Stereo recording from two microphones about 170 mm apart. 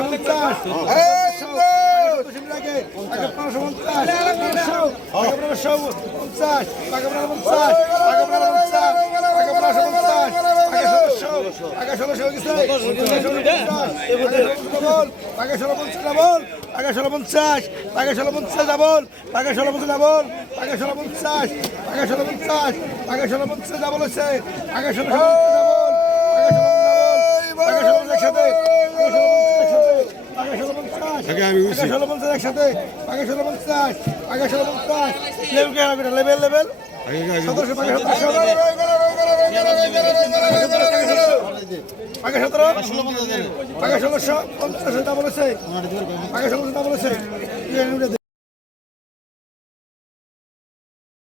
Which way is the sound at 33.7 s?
10° left (ahead or behind).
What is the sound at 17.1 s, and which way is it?
A man's voice, centre (ahead or behind).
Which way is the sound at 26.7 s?
15° left (ahead or behind).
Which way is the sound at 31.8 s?
10° left (ahead or behind).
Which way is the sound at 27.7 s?
Centre (ahead or behind).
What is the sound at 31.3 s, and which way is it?
Speech, 90° left.